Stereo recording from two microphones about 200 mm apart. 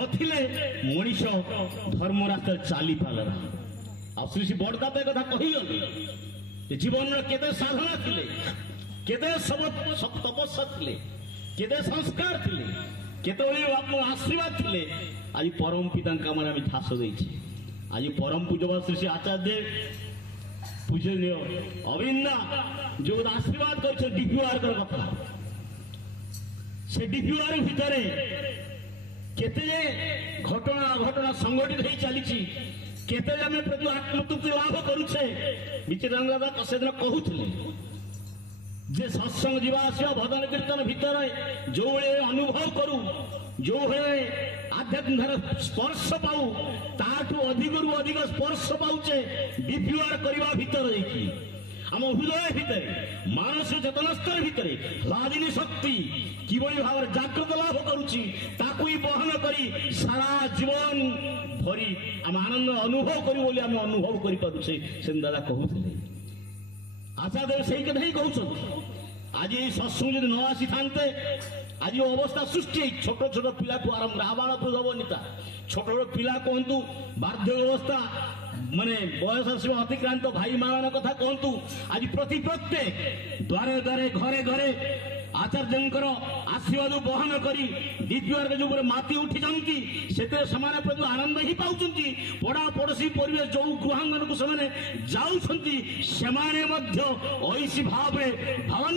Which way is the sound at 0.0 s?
50° left (ahead or behind).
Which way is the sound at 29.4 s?
45° left (ahead or behind).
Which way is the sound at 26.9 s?
45° left (ahead or behind).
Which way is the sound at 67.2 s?
50° left (ahead or behind).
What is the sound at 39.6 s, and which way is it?
A man's voice, 50° left (ahead or behind).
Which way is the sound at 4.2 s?
45° left (ahead or behind).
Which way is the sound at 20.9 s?
50° left (ahead or behind).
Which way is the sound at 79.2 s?
50° left (ahead or behind).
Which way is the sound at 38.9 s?
50° left (ahead or behind).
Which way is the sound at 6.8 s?
50° left (ahead or behind).